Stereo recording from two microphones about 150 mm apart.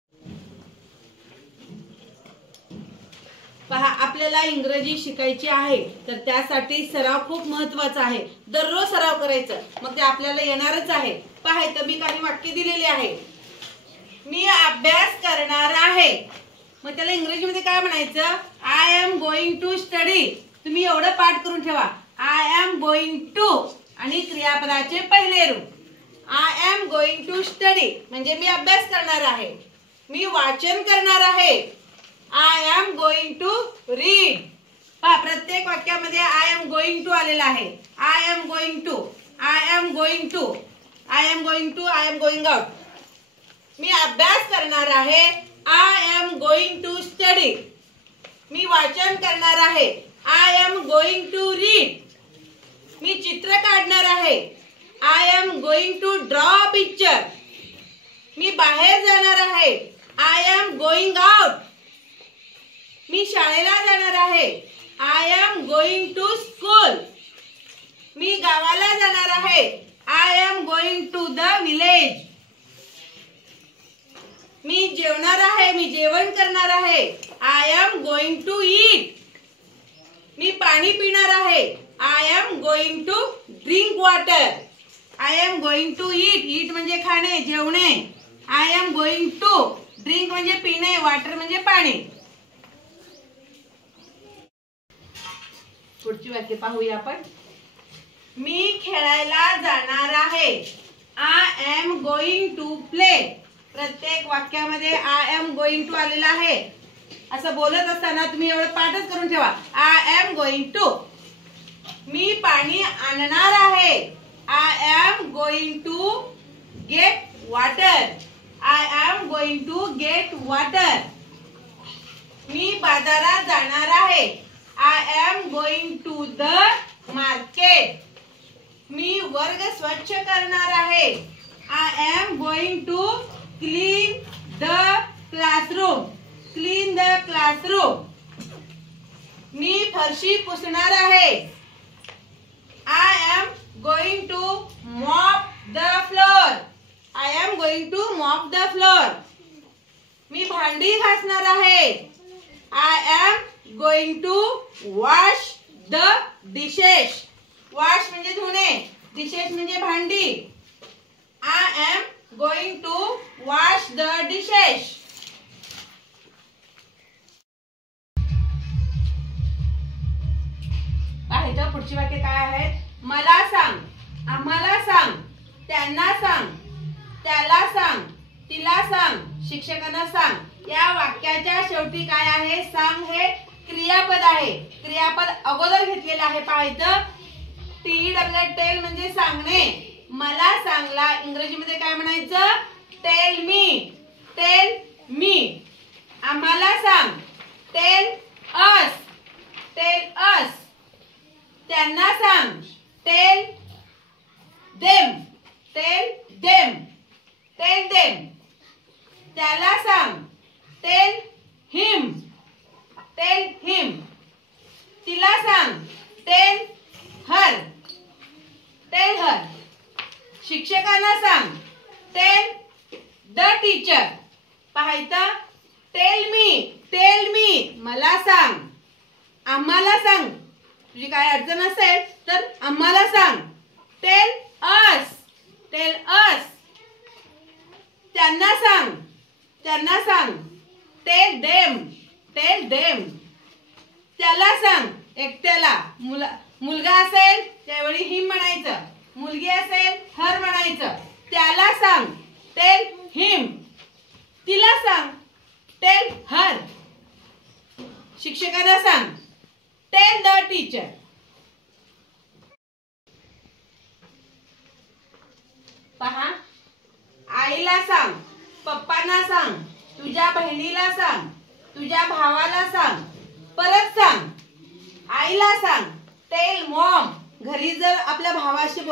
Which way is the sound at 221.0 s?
20° right (ahead or behind).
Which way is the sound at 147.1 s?
25° right (ahead or behind).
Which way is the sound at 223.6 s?
Centre (ahead or behind).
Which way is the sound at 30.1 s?
15° right (ahead or behind).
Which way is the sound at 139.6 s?
20° right (ahead or behind).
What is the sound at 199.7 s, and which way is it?
A woman's voice, 20° right (ahead or behind).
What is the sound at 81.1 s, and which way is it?
A woman's voice, 30° right (ahead or behind).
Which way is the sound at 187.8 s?
20° right (ahead or behind).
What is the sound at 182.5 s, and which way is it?
A woman's voice, 20° right (ahead or behind).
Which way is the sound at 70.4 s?
5° right (ahead or behind).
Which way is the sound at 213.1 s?
20° right (ahead or behind).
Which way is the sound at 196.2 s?
20° right (ahead or behind).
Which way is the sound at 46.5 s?
30° right (ahead or behind).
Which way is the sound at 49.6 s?
40° right (ahead or behind).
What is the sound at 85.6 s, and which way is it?
A woman's voice, 10° right (ahead or behind).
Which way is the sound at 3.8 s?
30° right (ahead or behind).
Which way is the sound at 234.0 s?
20° right (ahead or behind).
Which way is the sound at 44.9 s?
35° right (ahead or behind).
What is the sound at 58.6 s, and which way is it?
A woman's voice, 30° right (ahead or behind).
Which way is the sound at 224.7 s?
20° right (ahead or behind).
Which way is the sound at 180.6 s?
20° right (ahead or behind).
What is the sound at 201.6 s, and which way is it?
A woman's voice, 20° right (ahead or behind).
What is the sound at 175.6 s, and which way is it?
A child's voice, 20° right (ahead or behind).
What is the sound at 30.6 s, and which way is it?
A woman's voice, 35° right (ahead or behind).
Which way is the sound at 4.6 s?
35° right (ahead or behind).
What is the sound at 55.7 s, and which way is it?
A woman's voice, 35° right (ahead or behind).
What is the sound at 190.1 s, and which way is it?
A woman's voice, 20° right (ahead or behind).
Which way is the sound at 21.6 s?
15° right (ahead or behind).